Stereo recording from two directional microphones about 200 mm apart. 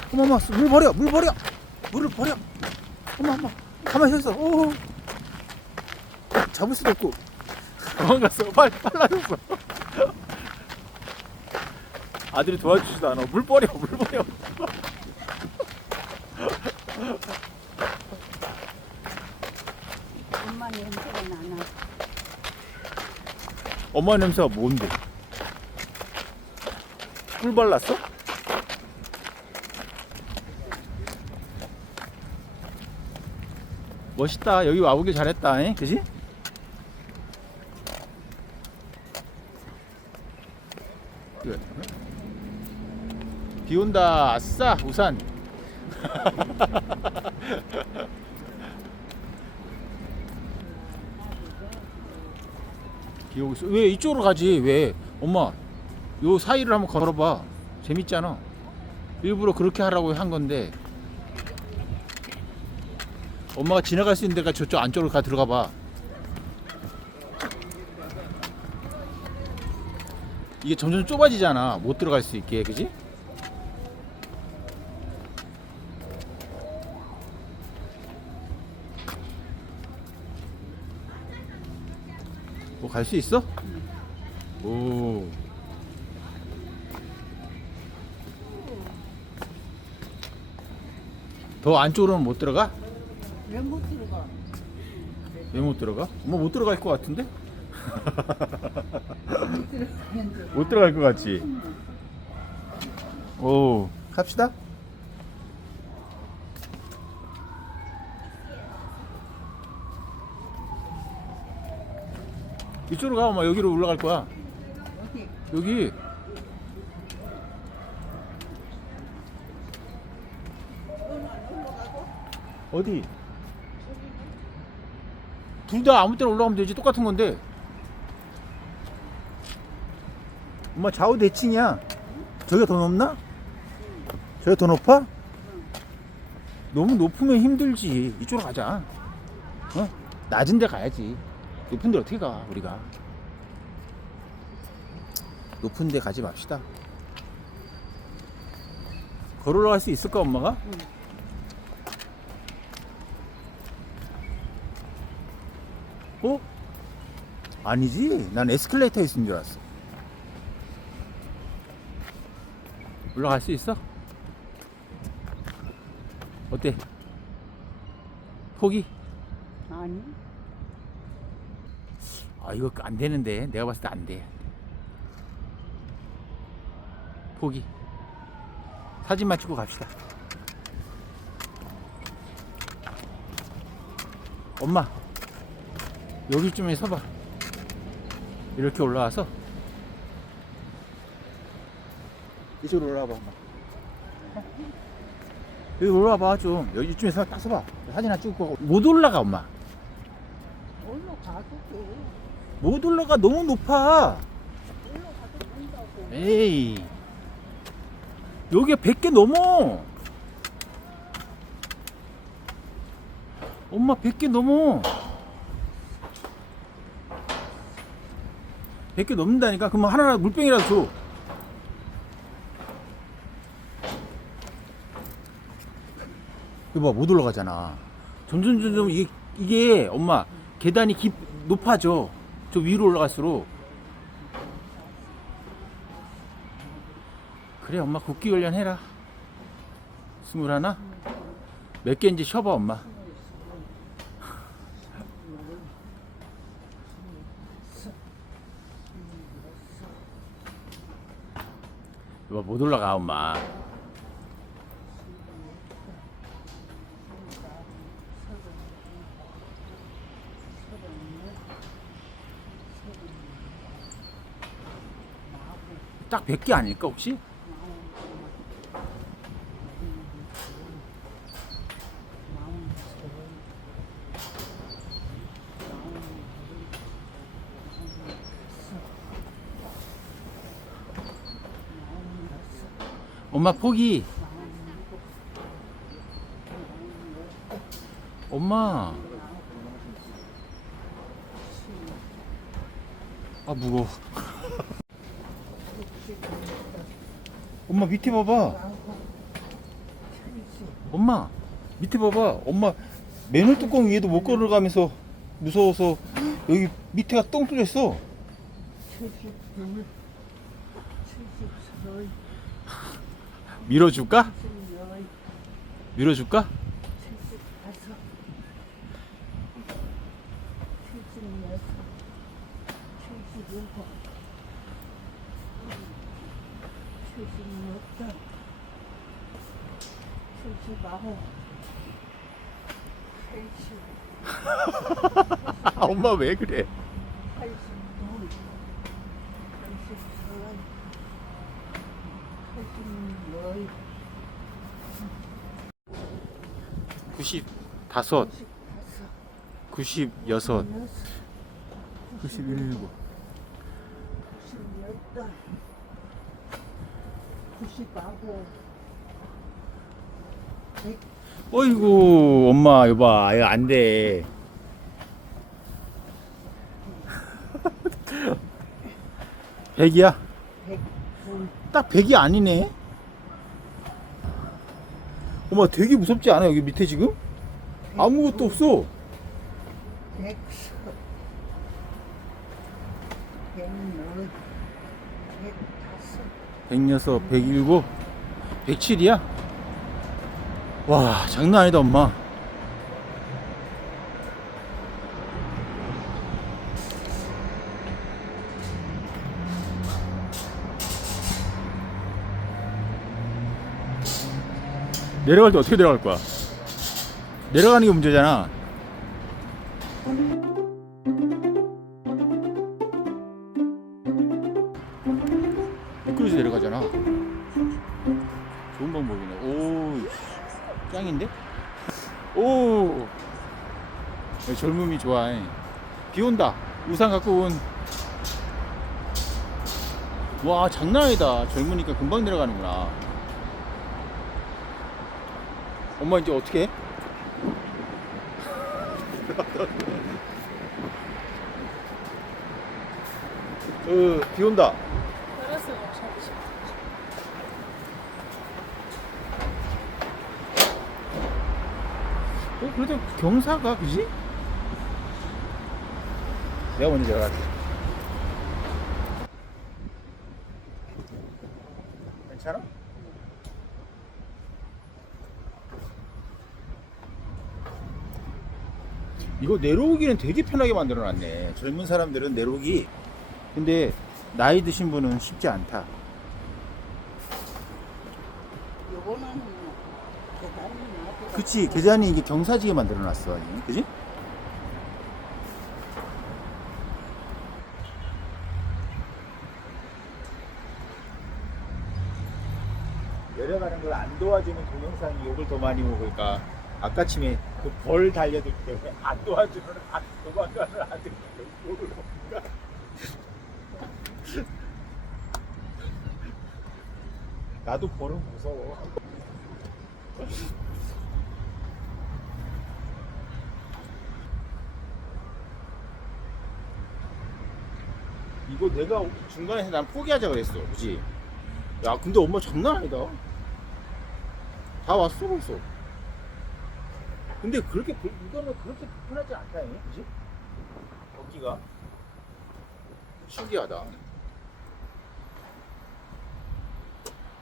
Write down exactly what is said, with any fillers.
어머, 어머, 물 버려, 물 버려, 물을 버려. 어머, 어머, 가만히 서 있어. 오, 잡을 수도 없고. 도망갔어. 빨, 빨라졌어. 아들이 도와주지도 않아. 물 버려, 물 버려. 엄마 냄새가 나나. 엄마 냄새가 뭔데? 꿀 발랐어? 멋있다. 여기 와보길 잘했다. 에? 그지? 비 온다. 아싸 우산. 비 오고 있어. 왜 이쪽으로 가지? 왜? 엄마 요 사이를 한번 걸어봐. 재밌잖아. 일부러 그렇게 하라고 한 건데 엄마가 지나갈 수 있는 데가 저쪽 안쪽으로 가 들어가 봐. 이게 점점 좁아지잖아. 못 들어갈 수 있게. 그지? 뭐 갈 수 있어? 응. 오. 더 안쪽으로는 못 들어가? 왜 못 들어가? 왜 못 들어가? 뭐 못 들어갈 것 같은데? 못 들어갈 것 같지? 오, 갑시다. 이쪽으로 가. 엄마 여기로 올라갈 거야. 여기. 어디? 둘 다 아무 때나 올라가면 되지. 똑같은 건데. 엄마 좌우 대칭이야. 저기가 더 높나? 저기가 더 높아? 너무 높으면 힘들지. 이쪽으로 가자. 어? 낮은 데 가야지. 높은 데 어떻게 가 우리가. 높은 데 가지 맙시다. 걸어 올라갈 수 있을까 엄마가? 응. 어? 아니지. 난 에스컬레이터 있는 줄 알았어. 올라갈 수 있어? 어때? 포기? 아니. 아 이거 안 되는데. 내가 봤을 때 안 돼. 포기. 사진만 찍고 갑시다. 엄마 여기쯤에 서봐. 이렇게 올라와서 이쪽으로 올라와봐. 엄마 여기 올라와봐. 좀 여기 이쯤에 서 딱 서봐. 사진 하나 찍고. 못 올라가 엄마. 올라가도 돼. 못 올라가. 너무 높아. 올라가도 된다고. 에이 여기가 백 개 넘어. 엄마 백 개 넘어. 백 개 넘는다니까. 그러면 하나라도 물병이라도 줘. 이거 봐, 못 올라가잖아. 점점 점점 이게 이게 엄마 계단이 깊 높아져. 저 위로 올라갈수록. 그래 엄마 걷기 훈련 해라. 스물하나? 몇 개인지 쉬어봐 엄마. 이거 못 올라가 엄마. 딱 백 개 아닐까 혹시? 엄마 포기. 엄마. 아 무거워. 엄마 밑에 봐봐. 엄마 밑에 봐봐. 엄마 맨홀 뚜껑 위에도 못 걸어가면서 무서워서 여기 밑에가 똥 뚫렸어. 밀어줄까? 밀어줄까? 엄마 왜 그래? 구십다섯, 구십여섯, 구십일곱, 어이구 엄마 여봐 이거 안돼. 백이야? 딱 백이 아니네. 엄마 되게 무섭지 않아? 여기 밑에 지금? 아무것도 없어. 백여섯, 백일곱, 백칠이야? 와 장난 아니다 엄마. 내려갈 때 어떻게 내려갈 거야? 내려가는 게 문제잖아. 미끄러져 내려가잖아. 좋은 방법이네. 오, 짱인데? 오, 젊음이 좋아해. 비 온다. 우산 갖고 온. 와, 장난 아니다. 젊으니까 금방 내려가는구나. 엄마 이제 어떻게 해? 어, 비 온다. 어, 그래도 경사가 그지? 내가 먼저 내려갈게. 괜찮아? 이거 내려오기는 되게 편하게 만들어놨네. 젊은 사람들은 내려오기. 근데 나이 드신 분은 쉽지 않다. 요거는 계단이 그치, 계단이 이게 경사지게 만들어놨어. 그지? 내려가는 걸 안 도와주는 동영상이 욕을 더 많이 먹을까? 아까쯤에 그 벌 달려들 때문에 안 도와주는 안 도망가는 아들 욕을 먹을까? 나도 벌은 무서워. 이거 내가 중간에서 난 포기하자 그랬어, 그치? 야, 근데 엄마 장난 아니다. 다 왔어 벌써. 근데 그렇게 이거는 그렇게 불편하지 않다, 그치? 걷기가 신기하다.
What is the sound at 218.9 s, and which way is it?
Speech, 10° left (ahead or behind).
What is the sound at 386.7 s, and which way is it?
Speech, 10° right (ahead or behind).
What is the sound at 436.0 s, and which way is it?
Speech, centre (ahead or behind).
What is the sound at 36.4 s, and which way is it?
Vehicle, 15° left (ahead or behind).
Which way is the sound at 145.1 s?
15° left (ahead or behind).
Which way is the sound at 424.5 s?
Centre (ahead or behind).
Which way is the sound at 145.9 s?
15° left (ahead or behind).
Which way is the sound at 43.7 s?
Centre (ahead or behind).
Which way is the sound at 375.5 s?
10° right (ahead or behind).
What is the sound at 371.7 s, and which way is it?
Speech, 20° right (ahead or behind).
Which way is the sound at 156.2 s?
10° left (ahead or behind).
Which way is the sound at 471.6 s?
25° left (ahead or behind).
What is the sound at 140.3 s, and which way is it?
Speech, 20° left (ahead or behind).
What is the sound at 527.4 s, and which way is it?
Speech, 5° left (ahead or behind).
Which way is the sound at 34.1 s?
5° left (ahead or behind).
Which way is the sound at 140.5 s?
5° left (ahead or behind).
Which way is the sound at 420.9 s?
Centre (ahead or behind).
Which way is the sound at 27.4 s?
10° left (ahead or behind).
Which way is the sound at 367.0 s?
15° right (ahead or behind).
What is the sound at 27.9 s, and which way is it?
Walk, centre (ahead or behind).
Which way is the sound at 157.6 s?
15° left (ahead or behind).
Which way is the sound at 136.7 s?
10° left (ahead or behind).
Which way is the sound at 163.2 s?
10° left (ahead or behind).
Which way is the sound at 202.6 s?
10° left (ahead or behind).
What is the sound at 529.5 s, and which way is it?
Speech, 5° left (ahead or behind).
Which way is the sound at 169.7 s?
5° left (ahead or behind).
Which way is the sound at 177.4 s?
10° left (ahead or behind).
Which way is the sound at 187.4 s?
15° left (ahead or behind).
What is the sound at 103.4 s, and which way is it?
Speech, 5° left (ahead or behind).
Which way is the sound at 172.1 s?
10° left (ahead or behind).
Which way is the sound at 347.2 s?
5° right (ahead or behind).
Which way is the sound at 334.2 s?
5° left (ahead or behind).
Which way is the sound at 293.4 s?
Centre (ahead or behind).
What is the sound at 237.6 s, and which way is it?
Speech, 10° left (ahead or behind).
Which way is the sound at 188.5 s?
10° left (ahead or behind).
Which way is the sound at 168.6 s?
10° left (ahead or behind).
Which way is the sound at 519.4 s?
Centre (ahead or behind).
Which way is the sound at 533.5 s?
5° left (ahead or behind).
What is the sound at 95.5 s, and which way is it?
Hiccup, 10° left (ahead or behind).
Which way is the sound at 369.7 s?
10° right (ahead or behind).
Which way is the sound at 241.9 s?
5° left (ahead or behind).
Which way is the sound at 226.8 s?
20° left (ahead or behind).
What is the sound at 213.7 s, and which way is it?
Speech, 5° left (ahead or behind).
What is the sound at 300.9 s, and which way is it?
Speech, 5° left (ahead or behind).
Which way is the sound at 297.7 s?
5° left (ahead or behind).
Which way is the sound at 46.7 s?
Centre (ahead or behind).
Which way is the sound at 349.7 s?
5° right (ahead or behind).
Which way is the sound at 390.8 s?
10° right (ahead or behind).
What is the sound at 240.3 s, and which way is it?
Speech, 10° left (ahead or behind).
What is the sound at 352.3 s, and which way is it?
A man's voice, 15° right (ahead or behind).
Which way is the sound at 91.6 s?
Centre (ahead or behind).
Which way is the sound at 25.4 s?
5° right (ahead or behind).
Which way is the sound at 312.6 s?
5° left (ahead or behind).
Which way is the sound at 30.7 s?
5° right (ahead or behind).